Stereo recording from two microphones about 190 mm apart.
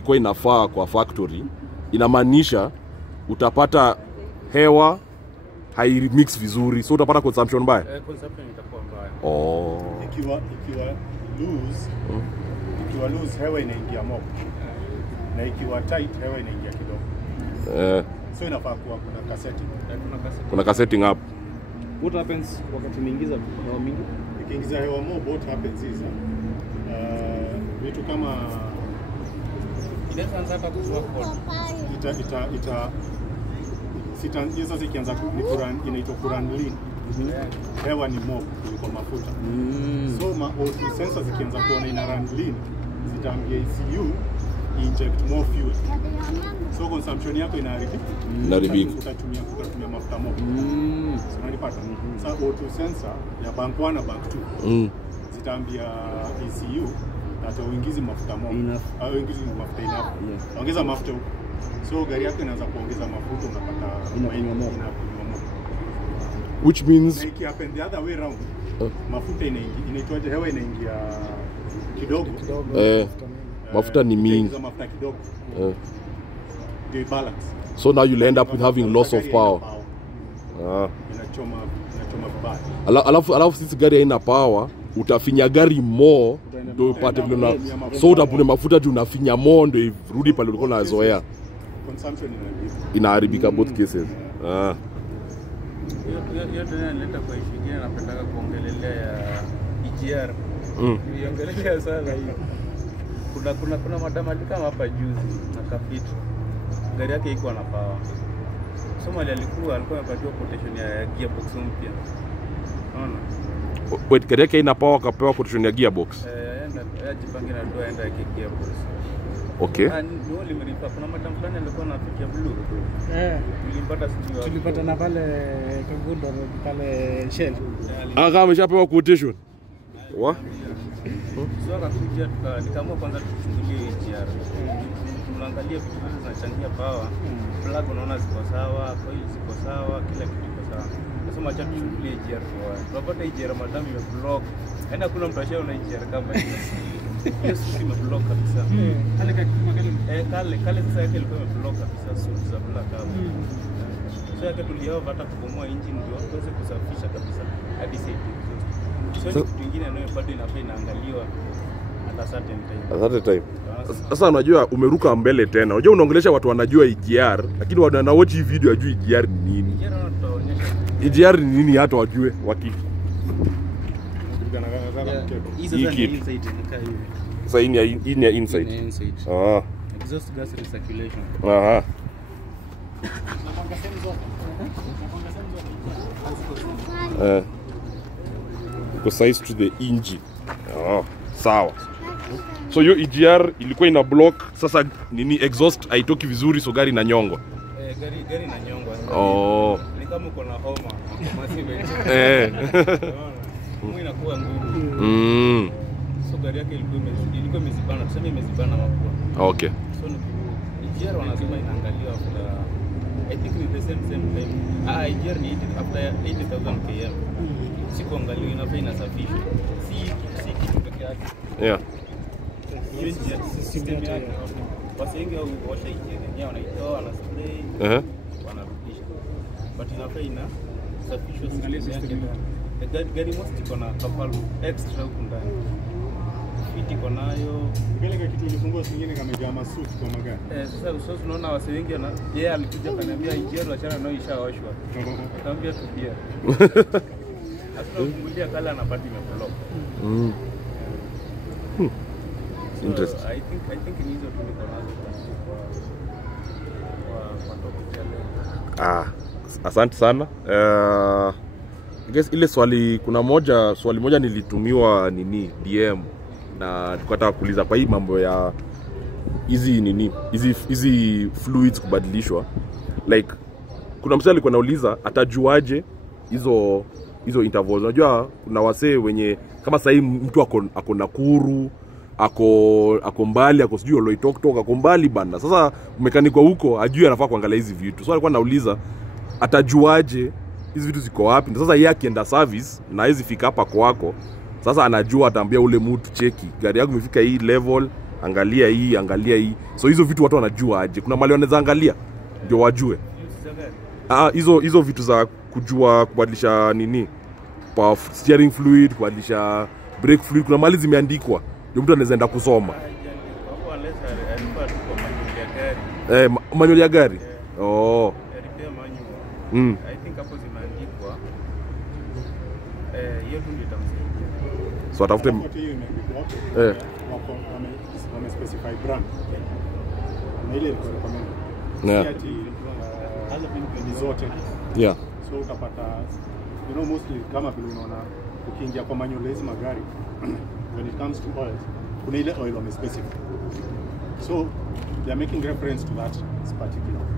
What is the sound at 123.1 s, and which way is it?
Speech, 50° right (ahead or behind).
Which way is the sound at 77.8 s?
20° left (ahead or behind).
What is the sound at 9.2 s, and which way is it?
Speech, 20° left (ahead or behind).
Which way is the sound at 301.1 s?
10° right (ahead or behind).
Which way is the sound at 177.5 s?
15° right (ahead or behind).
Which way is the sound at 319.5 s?
15° right (ahead or behind).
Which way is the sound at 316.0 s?
10° right (ahead or behind).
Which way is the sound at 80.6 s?
10° left (ahead or behind).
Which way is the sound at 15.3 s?
15° left (ahead or behind).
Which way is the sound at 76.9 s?
10° left (ahead or behind).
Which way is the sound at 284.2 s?
25° right (ahead or behind).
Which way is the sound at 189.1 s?
40° left (ahead or behind).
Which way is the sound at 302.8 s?
5° right (ahead or behind).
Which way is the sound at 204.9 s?
5° right (ahead or behind).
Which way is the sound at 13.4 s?
10° left (ahead or behind).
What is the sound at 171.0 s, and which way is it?
Speech, centre (ahead or behind).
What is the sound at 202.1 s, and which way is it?
Speech, 5° right (ahead or behind).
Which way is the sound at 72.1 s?
10° left (ahead or behind).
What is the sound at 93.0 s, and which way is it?
Speech, 20° left (ahead or behind).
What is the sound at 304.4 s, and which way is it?
Speech, 15° right (ahead or behind).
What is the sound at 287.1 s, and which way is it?
Speech, 15° right (ahead or behind).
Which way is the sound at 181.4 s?
10° right (ahead or behind).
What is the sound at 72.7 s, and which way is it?
A man's voice, 25° left (ahead or behind).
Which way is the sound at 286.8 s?
Centre (ahead or behind).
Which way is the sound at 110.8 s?
10° right (ahead or behind).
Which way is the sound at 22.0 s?
40° left (ahead or behind).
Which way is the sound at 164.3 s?
5° right (ahead or behind).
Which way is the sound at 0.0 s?
25° left (ahead or behind).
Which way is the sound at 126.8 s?
55° right (ahead or behind).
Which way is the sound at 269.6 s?
20° left (ahead or behind).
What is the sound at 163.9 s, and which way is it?
Speech, 20° right (ahead or behind).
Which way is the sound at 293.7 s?
15° right (ahead or behind).